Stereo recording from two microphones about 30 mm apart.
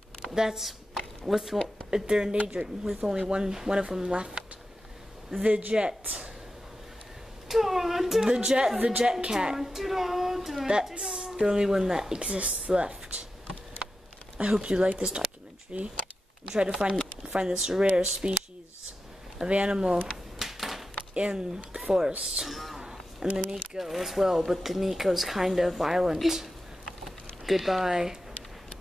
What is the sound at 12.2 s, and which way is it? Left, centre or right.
A woman's voice, right.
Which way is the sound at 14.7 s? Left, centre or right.
Right.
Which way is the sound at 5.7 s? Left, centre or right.
Right.